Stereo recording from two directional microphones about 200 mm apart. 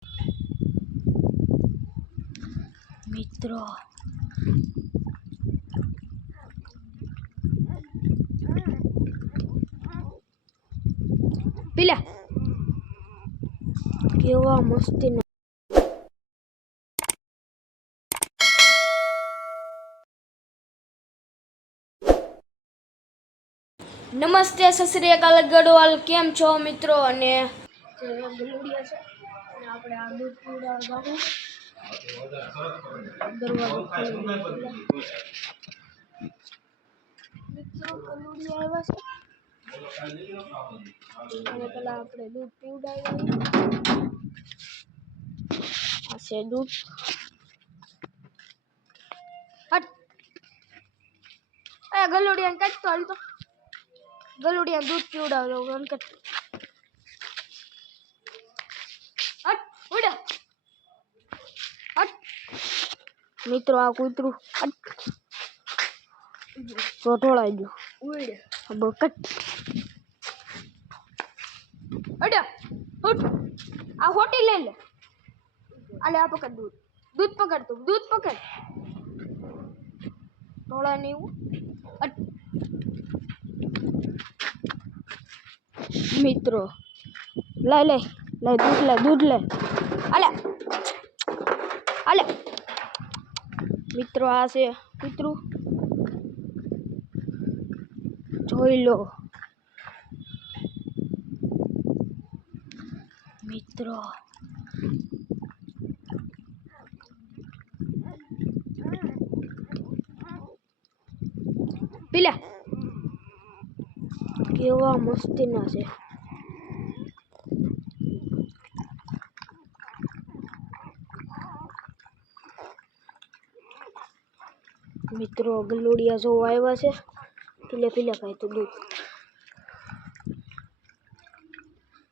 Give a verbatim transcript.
મિત્રો પીલા કેવા મસ્તી નમસ્તે સત શ્રી અકાલ ગઢવાલ કેમ છો મિત્રો અને ગલુડિયા છે અને આપણે આ દૂધ પીવડાવવા જાવું દરવાજો મિત્રો ગલુડિયા આવ્યા છે અને પેલા આપણે દૂધ પીવડાવીએ આ છે દૂધ હટ એ ગલુડિયાને કાઢતો હાલ તો ગલુડિયા દૂધ પીવડાવજો અંકલ હટ ઉડા હટ મિત્રો આ કૂતરું હટ તો ઢોળાઈ ગયો ઉડે બકટ ઉડા ઉડ આ હોટી લઈ લે આલે આ પકડ દૂધ દૂધ પકડ તું દૂધ પકડ ઢોળા નહીં હટ મિત્રો લઈ લે લઈ દૂધ લે દૂધ લે આલે આલે મિત્રો આ છે કૂતરું જોઈ લો મિત્રો પીલા કેવા મસ્તી ના છે મિત્રો ગલુડિયા જો આવ્યા છે પીલે પીલે ખાય તો દૂધ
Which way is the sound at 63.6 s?
Centre (ahead or behind).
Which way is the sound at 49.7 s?
15° right (ahead or behind).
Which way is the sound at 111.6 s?
15° left (ahead or behind).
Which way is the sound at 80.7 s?
30° right (ahead or behind).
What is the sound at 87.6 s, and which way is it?
Speech, 5° left (ahead or behind).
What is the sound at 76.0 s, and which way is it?
A woman's voice, 25° right (ahead or behind).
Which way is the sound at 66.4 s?
10° right (ahead or behind).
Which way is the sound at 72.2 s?
20° right (ahead or behind).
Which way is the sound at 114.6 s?
Centre (ahead or behind).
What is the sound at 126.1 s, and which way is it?
Speech, 5° left (ahead or behind).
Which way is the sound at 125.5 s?
10° right (ahead or behind).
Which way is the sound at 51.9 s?
5° right (ahead or behind).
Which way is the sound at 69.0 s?
10° left (ahead or behind).